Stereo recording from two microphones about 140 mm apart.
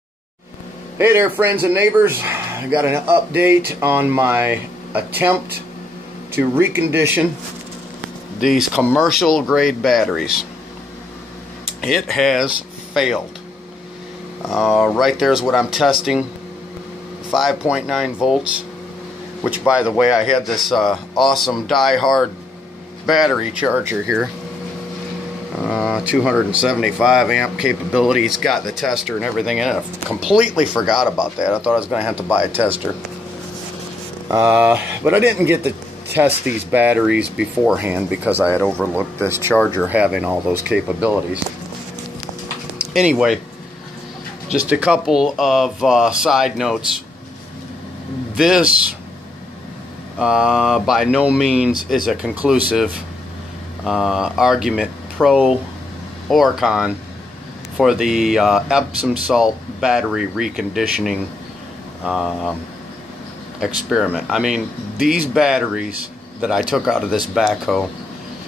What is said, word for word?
Hey there, friends and neighbors. I got an update on my attempt to recondition these commercial grade batteries. It has failed. Uh, right there's what I'm testing, five point nine volts, which, by the way, I had this uh, awesome die-hard battery charger here. Uh, two hundred seventy-five amp capability. It's got the tester and everything in it. I completely forgot about that. I thought I was going to have to buy a tester. Uh, but I didn't get to test these batteries beforehand because I had overlooked this charger having all those capabilities. Anyway, just a couple of uh, side notes. This, uh, by no means, is a conclusive uh, argument pro or con for the uh, Epsom salt battery reconditioning um, experiment. I mean, these batteries that I took out of this backhoe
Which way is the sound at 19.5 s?
10° right (ahead or behind).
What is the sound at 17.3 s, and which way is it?
Speech, centre (ahead or behind).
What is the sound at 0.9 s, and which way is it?
Speech, 15° right (ahead or behind).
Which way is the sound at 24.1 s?
25° right (ahead or behind).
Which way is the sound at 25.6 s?
Centre (ahead or behind).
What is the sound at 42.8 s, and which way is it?
Speech, 5° right (ahead or behind).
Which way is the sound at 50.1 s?
5° right (ahead or behind).